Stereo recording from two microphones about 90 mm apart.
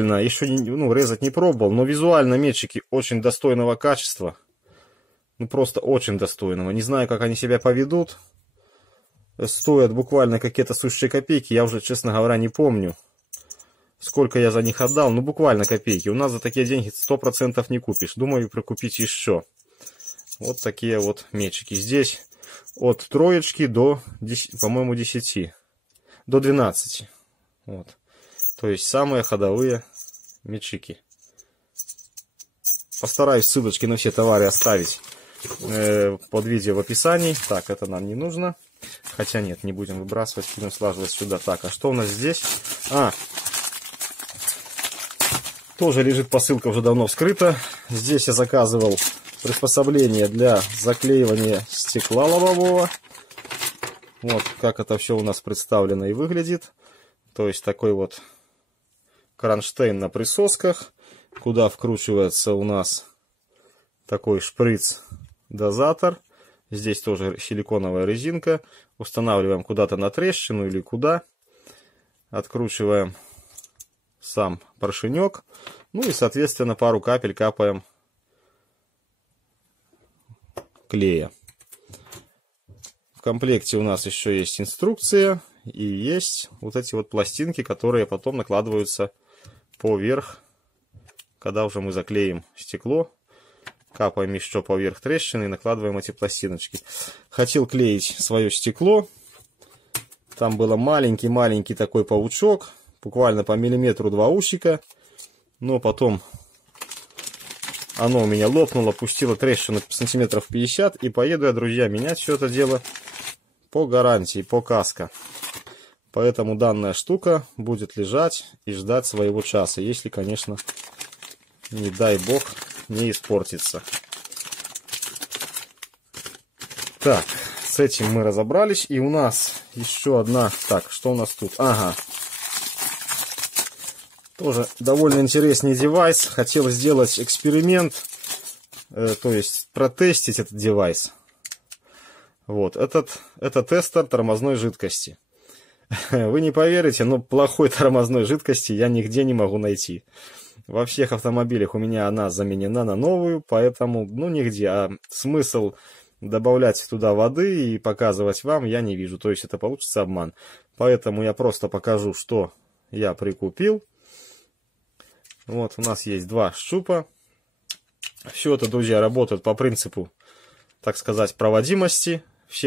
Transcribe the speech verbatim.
Еще ну, резать не пробовал, но визуально метчики очень достойного качества. Ну просто очень достойного. Не знаю, как они себя поведут. Стоят буквально какие-то сущие копейки. Я уже, честно говоря, не помню, сколько я за них отдал. Ну буквально копейки. У нас за такие деньги сто процентов не купишь. Думаю прикупить еще. Вот такие вот метчики. Здесь от троечки до, по-моему, десяти. До двенадцати. Вот. То есть самые ходовые метчики. Постараюсь ссылочки на все товары оставить э, под видео в описании. Так, это нам не нужно. Хотя нет, не будем выбрасывать. Будем слаживать сюда. Так, а что у нас здесь? А, тоже лежит посылка, уже давно вскрыта. Здесь я заказывал приспособление для заклеивания стекла лобового. Вот как это все у нас представлено и выглядит. То есть такой вот кронштейн на присосках, куда вкручивается у нас такой шприц-дозатор. Здесь тоже силиконовая резинка. Устанавливаем куда-то на трещину или куда. Откручиваем сам поршенек. Ну и, соответственно, пару капель капаем клея. В комплекте у нас еще есть инструкция. И есть вот эти вот пластинки, которые потом накладываются поверх, когда уже мы заклеим стекло, капаем еще поверх трещины и накладываем эти пластиночки. Хотел клеить свое стекло, там было маленький-маленький такой паучок, буквально по миллиметру два усика, но потом оно у меня лопнуло, пустило трещину сантиметров пятьдесят, и поеду я, друзья, менять все это дело по гарантии, по каско. Поэтому данная штука будет лежать и ждать своего часа, если, конечно, не дай бог, не испортится. Так, с этим мы разобрались. И у нас еще одна... Так, что у нас тут? Ага. Тоже довольно интересный девайс. Хотел сделать эксперимент, э, то есть протестить этот девайс. Вот, этот, это тестер тормозной жидкости. Вы не поверите, но плохой тормозной жидкости я нигде не могу найти. Во всех автомобилях у меня она заменена на новую, поэтому, ну, нигде. А смысл добавлять туда воды и показывать вам я не вижу. То есть это получится обман. Поэтому я просто покажу, что я прикупил. Вот у нас есть два щупа. Все это, друзья, работает по принципу, так сказать, проводимости.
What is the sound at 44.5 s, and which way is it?
Horse, centre (ahead or behind).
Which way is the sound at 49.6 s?
40° right (ahead or behind).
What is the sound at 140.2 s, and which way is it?
Speech, 25° right (ahead or behind).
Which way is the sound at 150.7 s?
10° right (ahead or behind).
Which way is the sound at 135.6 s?
20° right (ahead or behind).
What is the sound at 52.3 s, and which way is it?
Speech, 45° right (ahead or behind).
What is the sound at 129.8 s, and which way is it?
Speech, 45° left (ahead or behind).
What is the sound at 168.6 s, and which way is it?
Speech, centre (ahead or behind).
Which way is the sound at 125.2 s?
Centre (ahead or behind).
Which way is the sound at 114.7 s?
25° right (ahead or behind).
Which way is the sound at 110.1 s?
65° right (ahead or behind).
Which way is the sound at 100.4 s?
65° right (ahead or behind).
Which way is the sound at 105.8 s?
80° right.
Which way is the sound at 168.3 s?
15° right (ahead or behind).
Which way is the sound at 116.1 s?
65° right (ahead or behind).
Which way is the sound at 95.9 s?
30° right (ahead or behind).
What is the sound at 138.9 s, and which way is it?
Speech, 40° left (ahead or behind).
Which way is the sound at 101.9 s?
60° right (ahead or behind).